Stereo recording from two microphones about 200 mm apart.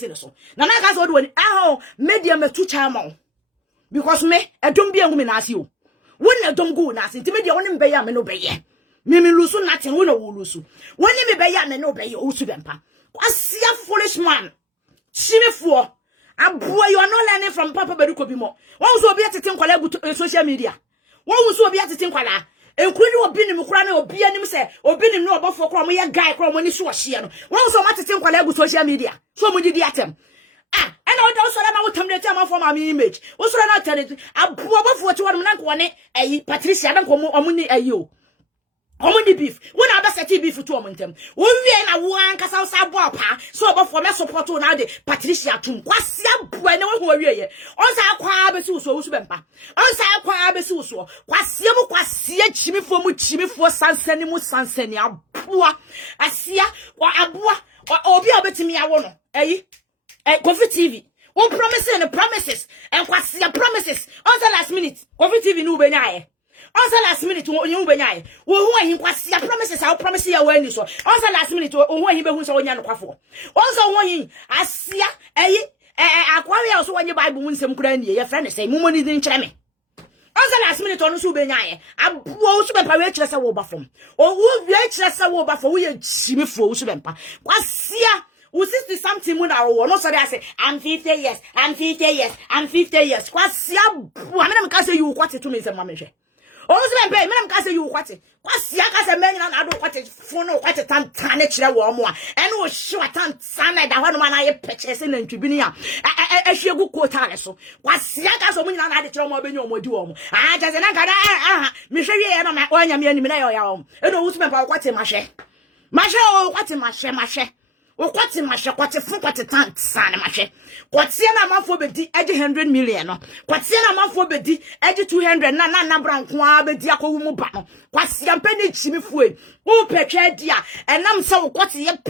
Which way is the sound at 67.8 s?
10° right (ahead or behind).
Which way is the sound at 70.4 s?
10° right (ahead or behind).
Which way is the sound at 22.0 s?
10° right (ahead or behind).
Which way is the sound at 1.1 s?
10° right (ahead or behind).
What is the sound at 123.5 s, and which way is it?
Speech, 10° right (ahead or behind).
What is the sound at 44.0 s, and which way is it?
Speech, 10° right (ahead or behind).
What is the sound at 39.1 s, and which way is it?
Speech, 10° right (ahead or behind).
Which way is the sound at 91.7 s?
30° left (ahead or behind).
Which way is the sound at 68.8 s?
30° left (ahead or behind).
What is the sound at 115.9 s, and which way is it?
Speech, 10° right (ahead or behind).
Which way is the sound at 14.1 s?
10° right (ahead or behind).